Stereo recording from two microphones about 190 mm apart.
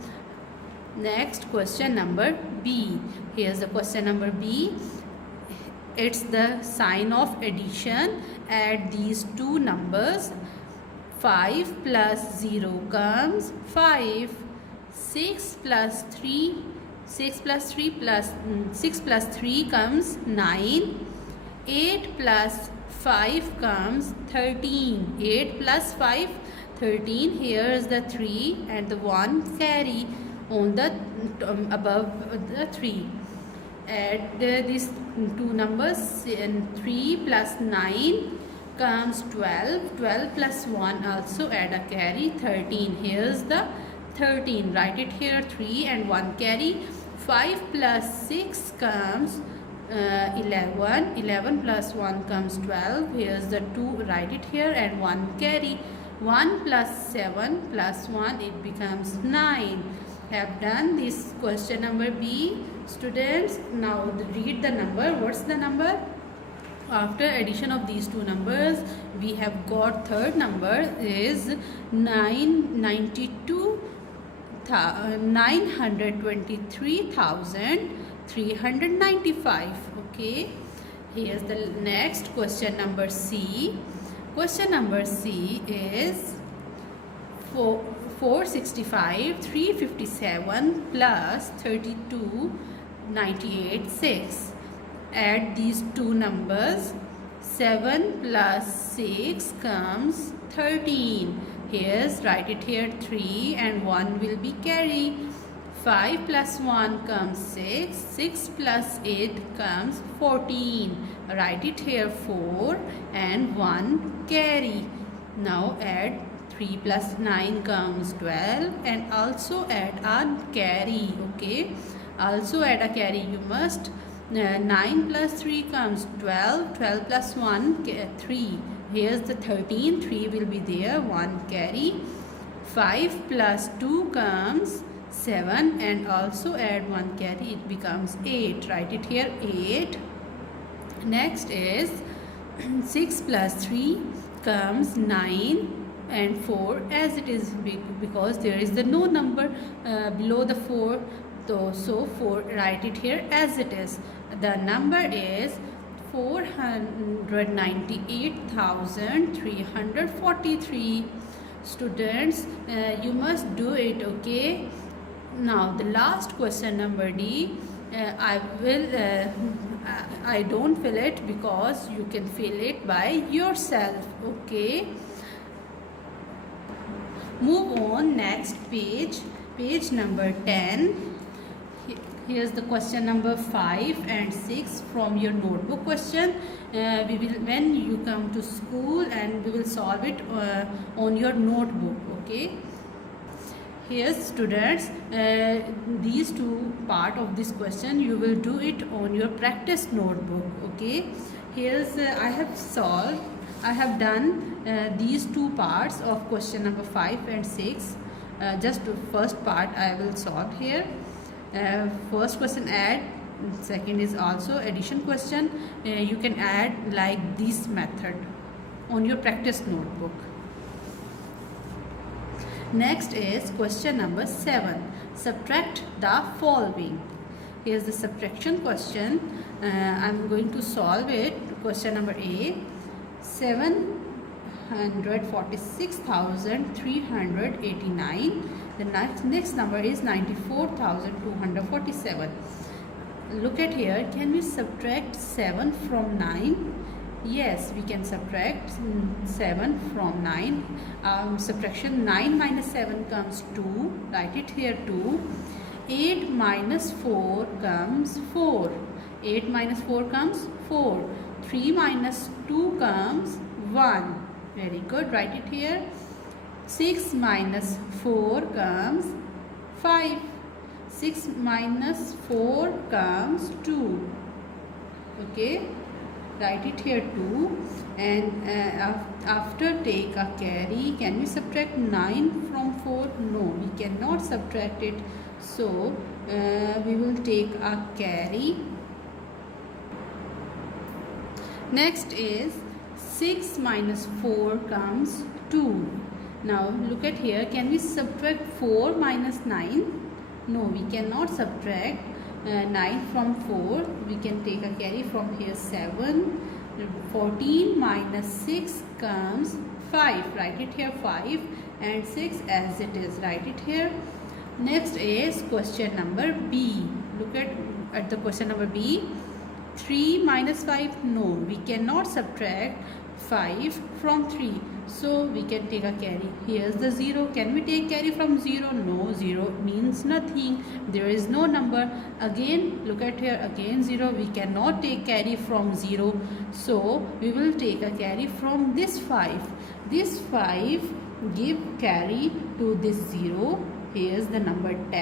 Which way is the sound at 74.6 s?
60° left (ahead or behind).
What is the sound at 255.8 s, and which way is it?
A woman's voice, 60° left (ahead or behind).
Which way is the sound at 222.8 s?
60° left (ahead or behind).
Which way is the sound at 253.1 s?
60° left (ahead or behind).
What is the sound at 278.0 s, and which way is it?
A woman's voice, 60° left (ahead or behind).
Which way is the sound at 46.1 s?
60° left (ahead or behind).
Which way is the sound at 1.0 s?
60° left (ahead or behind).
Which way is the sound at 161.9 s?
60° left (ahead or behind).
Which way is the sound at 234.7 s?
55° left (ahead or behind).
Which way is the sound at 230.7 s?
60° left (ahead or behind).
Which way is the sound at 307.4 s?
55° left (ahead or behind).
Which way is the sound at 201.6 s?
55° left (ahead or behind).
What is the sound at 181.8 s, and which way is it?
A woman's voice, 60° left (ahead or behind).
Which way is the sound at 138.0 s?
60° left (ahead or behind).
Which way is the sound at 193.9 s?
60° left (ahead or behind).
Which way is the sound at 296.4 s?
55° left (ahead or behind).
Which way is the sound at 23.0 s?
60° left (ahead or behind).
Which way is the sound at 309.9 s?
55° left (ahead or behind).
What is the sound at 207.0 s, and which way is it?
A woman's voice, 60° left (ahead or behind).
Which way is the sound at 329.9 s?
60° left (ahead or behind).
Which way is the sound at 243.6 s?
60° left (ahead or behind).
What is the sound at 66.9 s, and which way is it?
A woman's voice, 60° left (ahead or behind).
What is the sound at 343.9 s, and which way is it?
A woman's voice, 50° left (ahead or behind).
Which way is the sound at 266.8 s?
60° left (ahead or behind).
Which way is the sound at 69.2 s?
60° left (ahead or behind).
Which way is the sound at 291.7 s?
60° left (ahead or behind).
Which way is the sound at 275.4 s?
60° left (ahead or behind).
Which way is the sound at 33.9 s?
60° left (ahead or behind).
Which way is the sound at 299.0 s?
55° left (ahead or behind).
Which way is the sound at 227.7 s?
60° left (ahead or behind).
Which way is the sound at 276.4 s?
60° left (ahead or behind).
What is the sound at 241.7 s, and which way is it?
A woman's voice, 60° left (ahead or behind).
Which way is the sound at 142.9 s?
60° left (ahead or behind).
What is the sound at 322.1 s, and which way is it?
A woman's voice, 60° left (ahead or behind).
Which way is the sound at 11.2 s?
60° left (ahead or behind).